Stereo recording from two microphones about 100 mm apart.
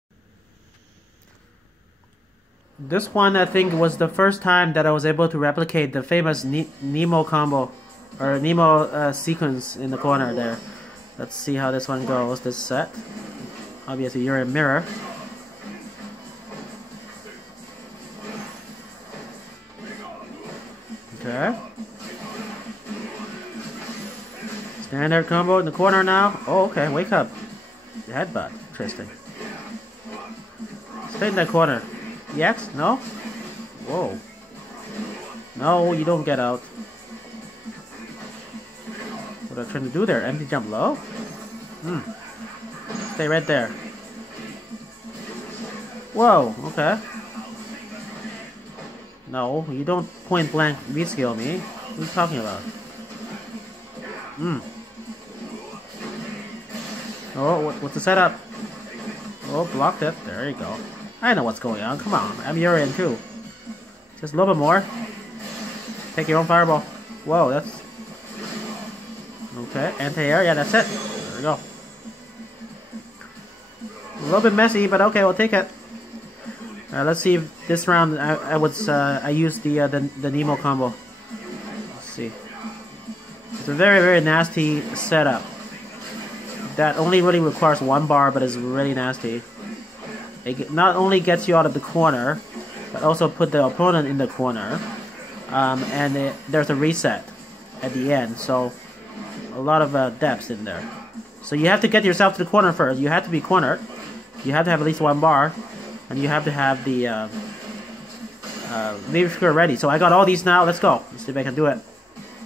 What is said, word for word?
This one, I think, was the first time that I was able to replicate the famous ne Nemo combo, or Nemo uh, sequence in the corner there. Let's see how this one goes, this set. Obviously, you're in mirror. Okay. Standard combo in the corner now. Oh, okay, wake up. The headbutt. Interesting. Stay in that corner. Yes? No? Whoa. No, you don't get out. What are you trying to do there? Empty jump low? Hmm. Stay right there. Whoa, okay. No, you don't point blank V-skill me. What are you talking about? Hmm. Oh, what, what's the setup? Oh, blocked it. There you go. I know what's going on. Come on. I'm Urian too. Just a little bit more. Take your own fireball. Whoa, that's... Okay, anti-air. Yeah, that's it. There we go. A little bit messy, but okay, we'll take it. Alright, let's see if this round I, I was uh, I used the, uh, the the Nemo combo. Let's see. It's a very very nasty setup. That only really requires one bar, but is really nasty. It not only gets you out of the corner, but also put the opponent in the corner. Um, and it, there's a reset at the end, so a lot of uh, depths in there. So you have to get yourself to the corner first. You have to be cornered. You have to have at least one bar, and you have to have the uh, uh, Wave Trigger ready. So I got all these now. Let's go. Let's see if I can do it.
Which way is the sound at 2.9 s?
15° left (ahead or behind).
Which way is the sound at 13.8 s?
10° left (ahead or behind).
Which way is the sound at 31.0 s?
15° left (ahead or behind).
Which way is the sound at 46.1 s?
20° left (ahead or behind).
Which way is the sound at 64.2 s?
15° left (ahead or behind).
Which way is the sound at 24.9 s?
15° left (ahead or behind).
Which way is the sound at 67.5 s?
15° left (ahead or behind).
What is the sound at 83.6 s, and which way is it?
Speech, 15° left (ahead or behind).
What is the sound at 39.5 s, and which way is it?
Speech, 20° left (ahead or behind).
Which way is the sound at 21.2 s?
15° left (ahead or behind).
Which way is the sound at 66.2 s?
15° left (ahead or behind).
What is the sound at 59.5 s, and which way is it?
Speech, 20° left (ahead or behind).